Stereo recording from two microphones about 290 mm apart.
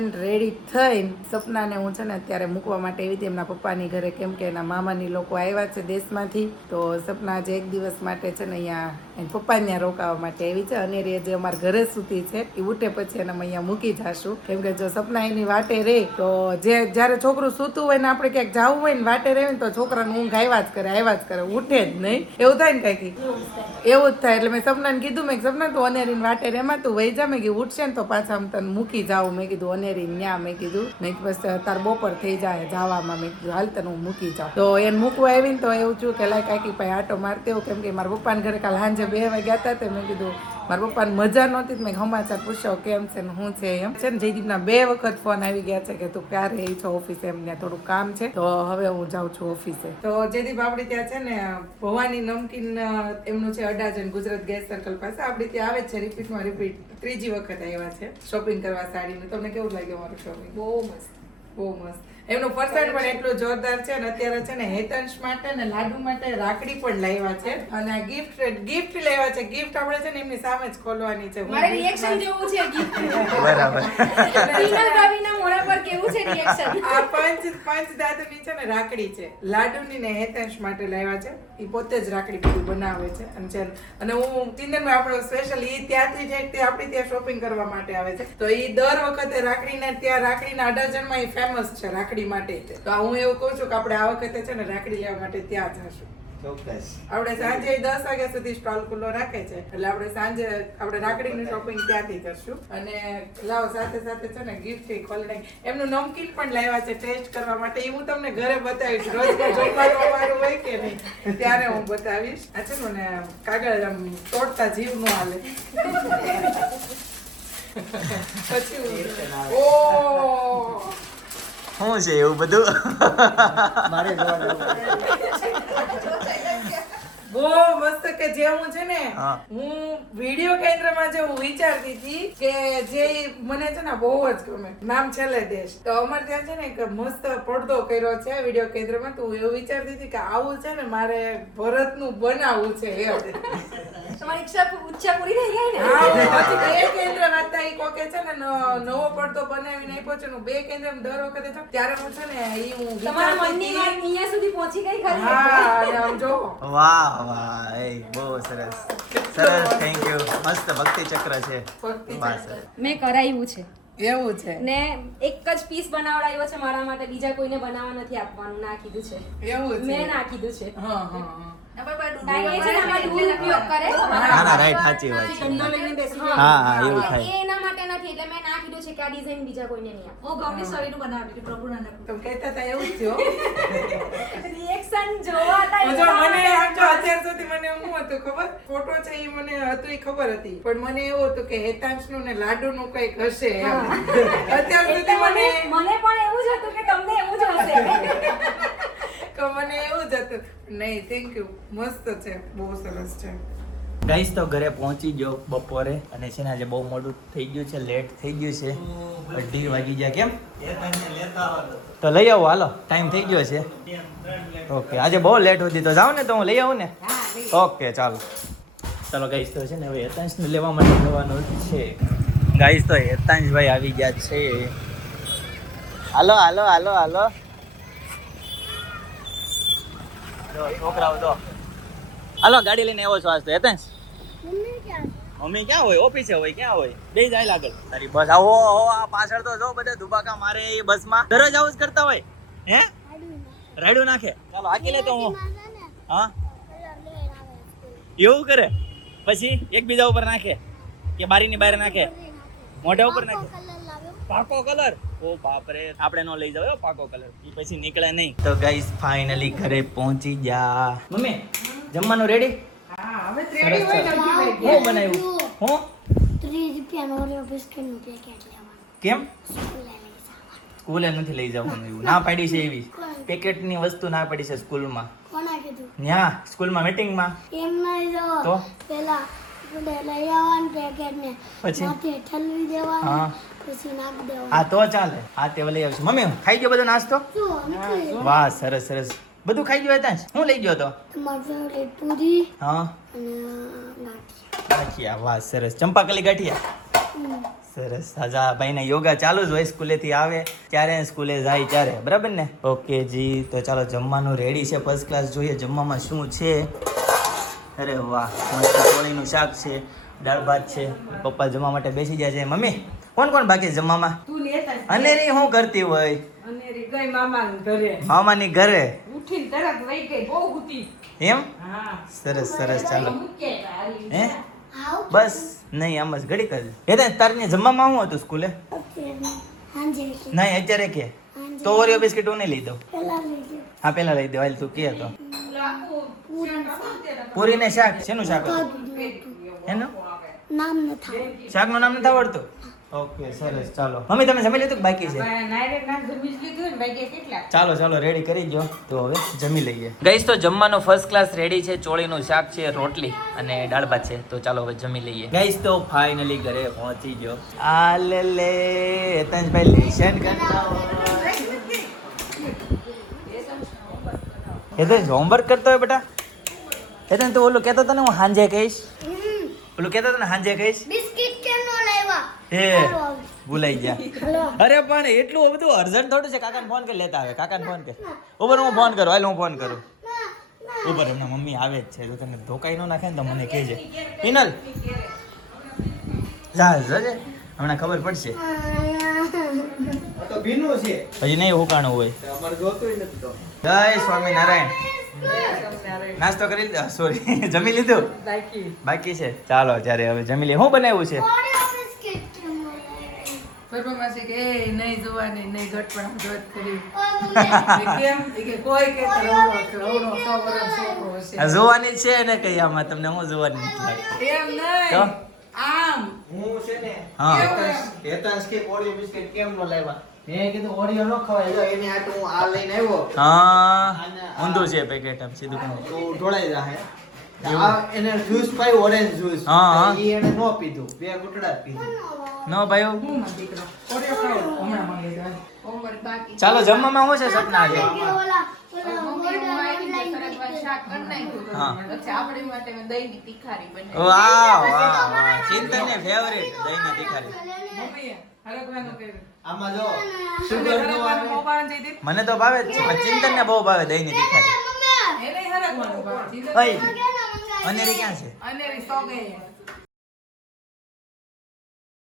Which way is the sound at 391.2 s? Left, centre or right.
Centre.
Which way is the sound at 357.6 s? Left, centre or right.
Centre.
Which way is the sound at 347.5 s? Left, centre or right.
Left.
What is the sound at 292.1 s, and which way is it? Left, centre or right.
A man's voice, centre.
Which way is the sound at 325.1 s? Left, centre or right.
Centre.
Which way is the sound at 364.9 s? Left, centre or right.
Centre.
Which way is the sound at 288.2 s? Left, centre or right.
Centre.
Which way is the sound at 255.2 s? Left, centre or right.
Right.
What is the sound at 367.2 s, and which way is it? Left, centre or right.
Speech, centre.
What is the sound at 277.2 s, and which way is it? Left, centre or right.
Child singing, centre.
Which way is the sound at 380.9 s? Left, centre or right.
Left.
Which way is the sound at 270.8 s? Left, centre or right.
Centre.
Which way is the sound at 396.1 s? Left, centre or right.
Centre.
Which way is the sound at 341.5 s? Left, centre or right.
Centre.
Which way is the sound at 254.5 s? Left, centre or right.
Right.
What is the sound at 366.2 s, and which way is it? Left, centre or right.
Clapping, centre.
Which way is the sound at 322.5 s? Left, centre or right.
Centre.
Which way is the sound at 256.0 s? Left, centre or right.
Centre.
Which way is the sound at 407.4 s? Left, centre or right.
Centre.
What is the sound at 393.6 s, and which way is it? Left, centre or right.
A man's voice, centre.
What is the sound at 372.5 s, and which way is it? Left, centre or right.
A woman's voice, centre.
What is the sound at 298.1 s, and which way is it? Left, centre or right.
A man's voice, centre.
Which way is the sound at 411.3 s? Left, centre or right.
Centre.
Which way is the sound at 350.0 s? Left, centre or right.
Centre.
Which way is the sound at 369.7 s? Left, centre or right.
Centre.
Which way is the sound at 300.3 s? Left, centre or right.
Centre.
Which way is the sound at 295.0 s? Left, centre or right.
Centre.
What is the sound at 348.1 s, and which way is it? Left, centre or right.
Mantra, centre.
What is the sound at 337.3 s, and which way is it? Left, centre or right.
Speech, centre.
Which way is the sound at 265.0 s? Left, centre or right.
Centre.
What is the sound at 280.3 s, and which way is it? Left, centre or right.
A man's voice, centre.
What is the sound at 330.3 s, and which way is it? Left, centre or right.
A child's voice, centre.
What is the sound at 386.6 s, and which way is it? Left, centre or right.
A man's voice, centre.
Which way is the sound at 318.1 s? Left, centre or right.
Centre.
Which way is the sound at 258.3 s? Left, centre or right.
Centre.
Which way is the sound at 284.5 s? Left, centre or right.
Centre.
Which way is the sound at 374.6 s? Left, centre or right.
Left.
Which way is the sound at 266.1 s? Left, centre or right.
Centre.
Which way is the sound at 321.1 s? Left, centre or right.
Centre.